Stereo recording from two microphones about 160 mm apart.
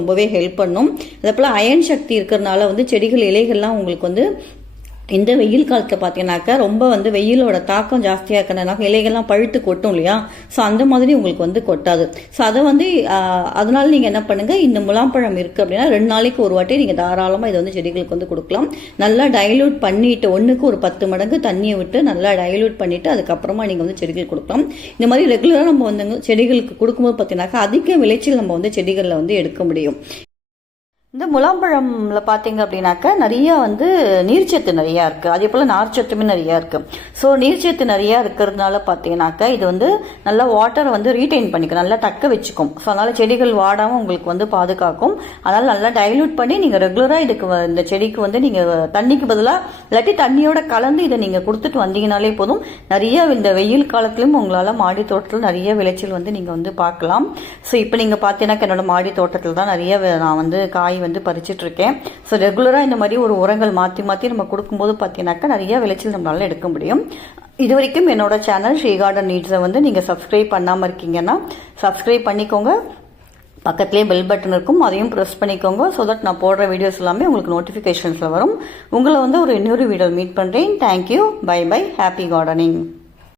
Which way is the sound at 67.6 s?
10° right (ahead or behind).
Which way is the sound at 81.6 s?
45° left (ahead or behind).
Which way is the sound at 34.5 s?
40° left (ahead or behind).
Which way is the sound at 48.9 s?
10° right (ahead or behind).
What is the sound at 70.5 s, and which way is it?
A woman's voice, 40° left (ahead or behind).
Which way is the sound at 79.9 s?
10° right (ahead or behind).